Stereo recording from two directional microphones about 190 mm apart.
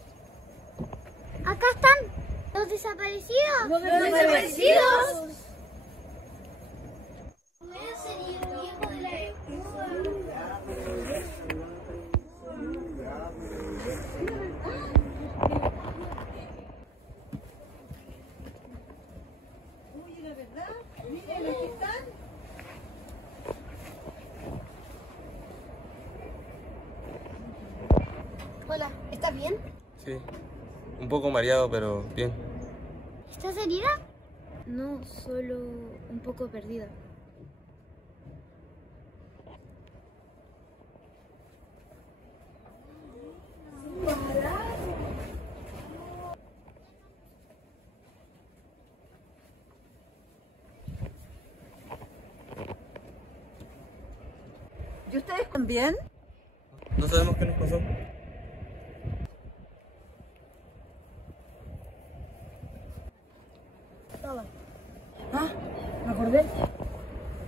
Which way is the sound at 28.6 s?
15° right (ahead or behind).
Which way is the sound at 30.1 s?
5° right (ahead or behind).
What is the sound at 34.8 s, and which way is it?
A man's voice, 5° left (ahead or behind).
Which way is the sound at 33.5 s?
5° right (ahead or behind).